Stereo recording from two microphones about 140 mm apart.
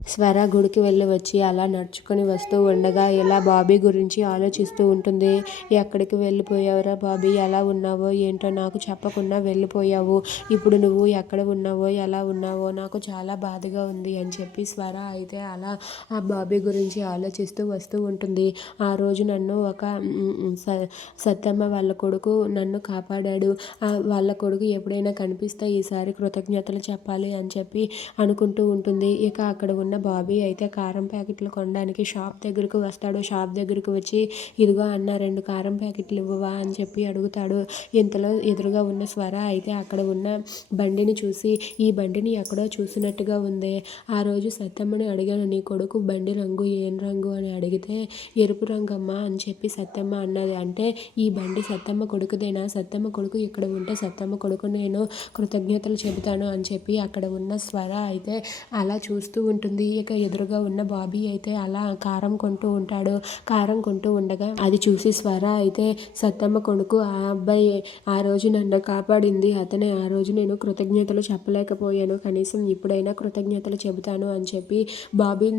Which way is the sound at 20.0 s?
35° left (ahead or behind).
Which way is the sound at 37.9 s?
55° left (ahead or behind).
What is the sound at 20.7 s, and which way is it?
A woman's voice, 55° left (ahead or behind).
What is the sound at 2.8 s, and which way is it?
A woman's voice, 55° left (ahead or behind).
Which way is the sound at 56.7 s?
40° left (ahead or behind).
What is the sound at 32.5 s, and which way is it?
A woman's voice, 55° left (ahead or behind).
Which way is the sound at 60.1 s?
40° left (ahead or behind).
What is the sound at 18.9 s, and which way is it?
A woman's voice, 50° left (ahead or behind).